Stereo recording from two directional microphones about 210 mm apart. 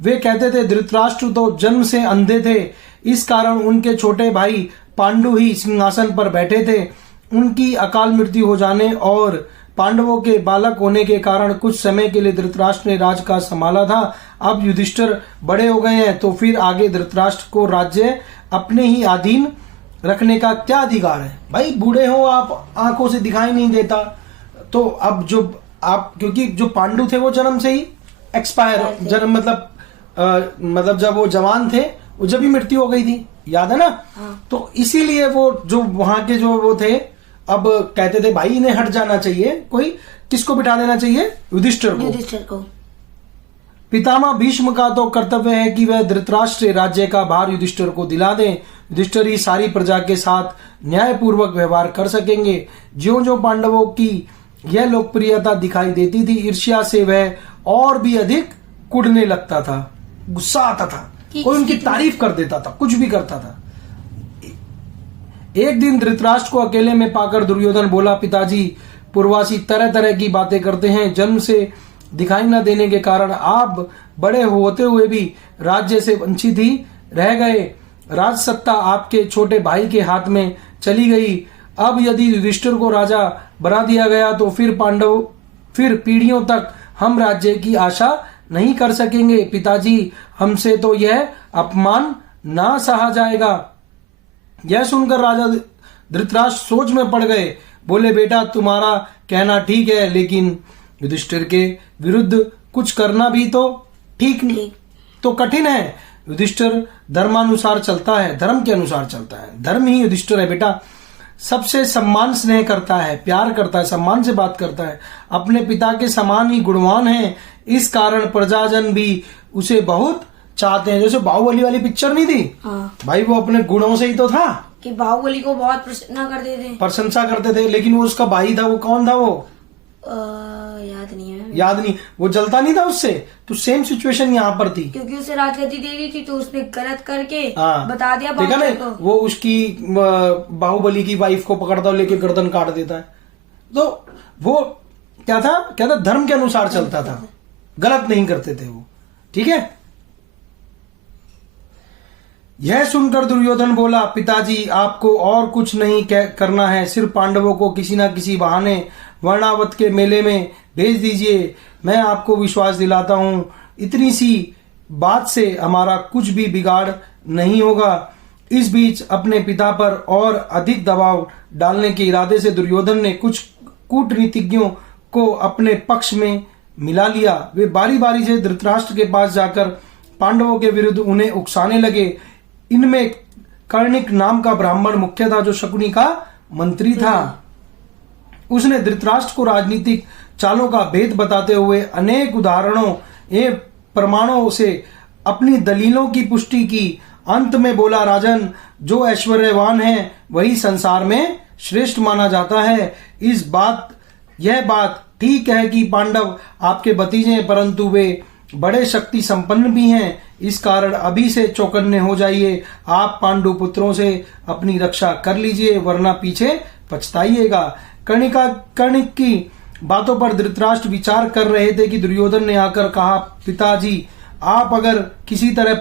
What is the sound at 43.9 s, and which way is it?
Speech, 30° left (ahead or behind).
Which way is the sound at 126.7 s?
35° left (ahead or behind).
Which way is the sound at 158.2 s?
35° left (ahead or behind).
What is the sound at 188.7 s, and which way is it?
Speech, 35° left (ahead or behind).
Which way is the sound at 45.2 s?
30° left (ahead or behind).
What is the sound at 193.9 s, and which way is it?
Speech, 35° left (ahead or behind).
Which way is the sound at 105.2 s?
30° left (ahead or behind).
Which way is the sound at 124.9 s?
Centre (ahead or behind).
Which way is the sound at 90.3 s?
30° left (ahead or behind).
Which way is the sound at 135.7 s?
Centre (ahead or behind).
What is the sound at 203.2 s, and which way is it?
Speech, 35° left (ahead or behind).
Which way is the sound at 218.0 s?
35° left (ahead or behind).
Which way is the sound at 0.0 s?
30° left (ahead or behind).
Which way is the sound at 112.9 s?
30° left (ahead or behind).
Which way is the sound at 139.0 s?
35° left (ahead or behind).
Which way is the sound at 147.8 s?
40° left (ahead or behind).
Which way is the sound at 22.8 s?
40° left (ahead or behind).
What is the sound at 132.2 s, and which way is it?
Speech, 35° left (ahead or behind).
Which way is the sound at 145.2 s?
30° left (ahead or behind).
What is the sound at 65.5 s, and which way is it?
Speech, 30° left (ahead or behind).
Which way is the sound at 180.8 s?
35° left (ahead or behind).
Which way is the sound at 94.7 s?
30° left (ahead or behind).